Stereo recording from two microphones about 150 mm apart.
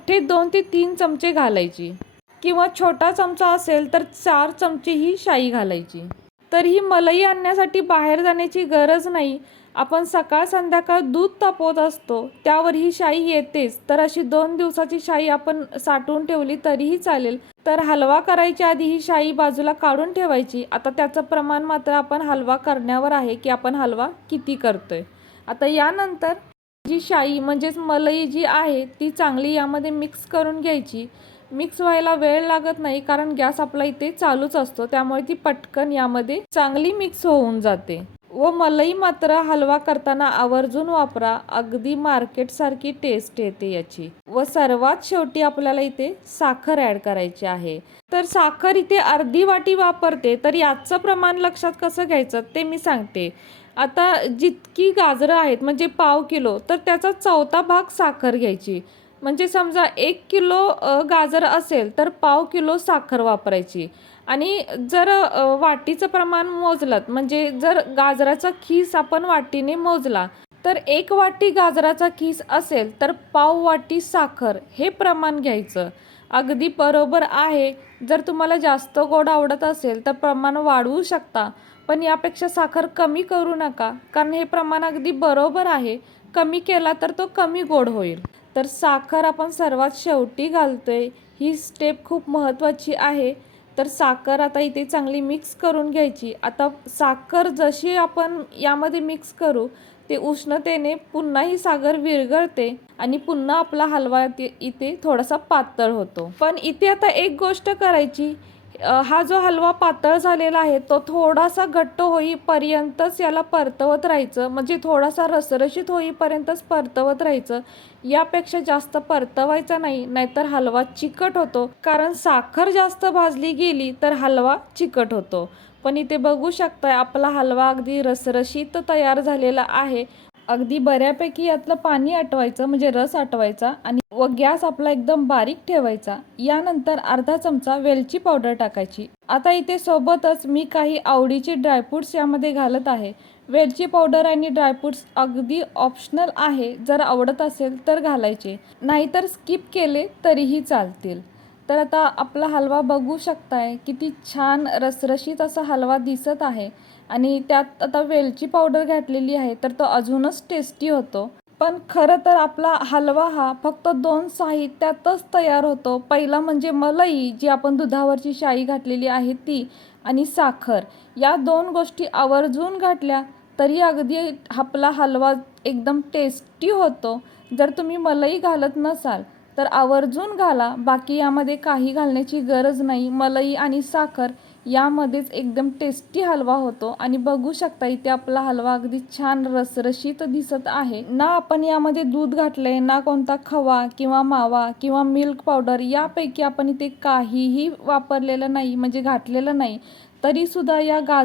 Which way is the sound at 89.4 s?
35° left (ahead or behind).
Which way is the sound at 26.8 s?
35° left (ahead or behind).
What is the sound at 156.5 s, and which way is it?
A woman's voice, 35° left (ahead or behind).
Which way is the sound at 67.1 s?
35° left (ahead or behind).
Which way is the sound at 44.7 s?
35° left (ahead or behind).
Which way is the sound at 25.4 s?
25° left (ahead or behind).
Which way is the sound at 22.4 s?
35° left (ahead or behind).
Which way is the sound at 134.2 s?
40° left (ahead or behind).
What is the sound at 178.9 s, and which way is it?
Speech, 30° left (ahead or behind).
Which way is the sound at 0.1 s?
35° left (ahead or behind).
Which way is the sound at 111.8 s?
30° left (ahead or behind).